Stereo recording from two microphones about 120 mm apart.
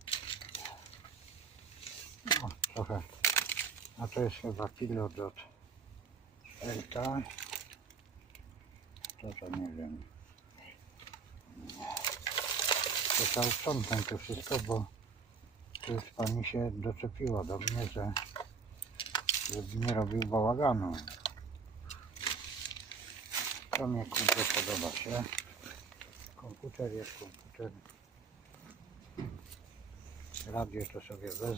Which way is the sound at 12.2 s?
45° left (ahead or behind).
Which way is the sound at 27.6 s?
Centre (ahead or behind).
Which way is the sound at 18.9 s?
50° left (ahead or behind).